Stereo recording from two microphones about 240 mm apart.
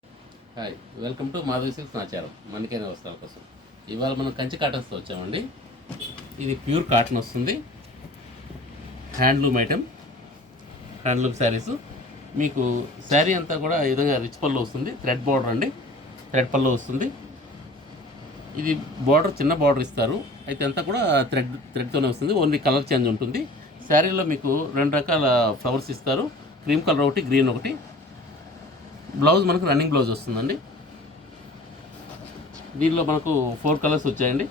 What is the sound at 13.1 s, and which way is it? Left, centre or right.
Speech, right.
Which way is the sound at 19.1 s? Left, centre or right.
Right.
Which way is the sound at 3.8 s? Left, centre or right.
Centre.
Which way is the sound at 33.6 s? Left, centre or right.
Right.